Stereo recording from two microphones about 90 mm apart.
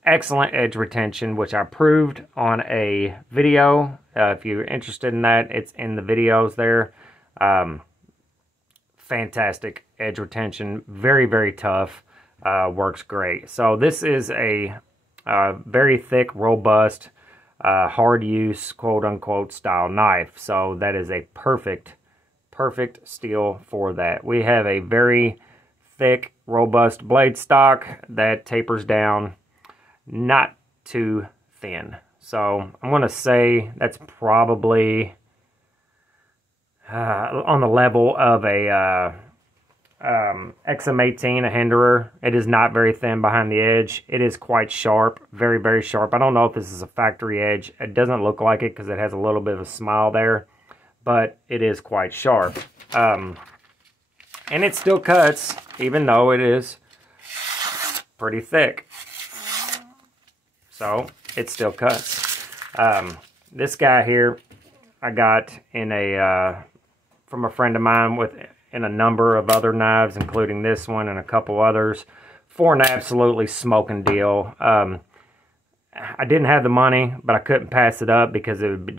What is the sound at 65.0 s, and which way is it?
Speech, 25° right (ahead or behind).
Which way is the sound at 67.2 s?
15° right (ahead or behind).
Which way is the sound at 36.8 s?
15° right (ahead or behind).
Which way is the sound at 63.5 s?
20° right (ahead or behind).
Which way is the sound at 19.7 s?
20° right (ahead or behind).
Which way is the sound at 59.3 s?
40° right (ahead or behind).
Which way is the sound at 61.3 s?
10° right (ahead or behind).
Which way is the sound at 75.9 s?
20° right (ahead or behind).